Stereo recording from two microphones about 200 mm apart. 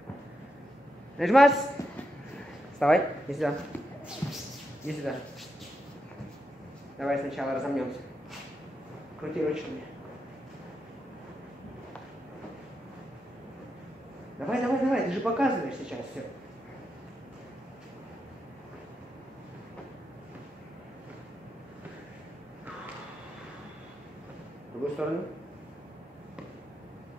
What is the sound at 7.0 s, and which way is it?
A man's voice, centre (ahead or behind).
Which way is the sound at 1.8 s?
15° left (ahead or behind).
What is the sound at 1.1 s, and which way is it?
A man's voice, centre (ahead or behind).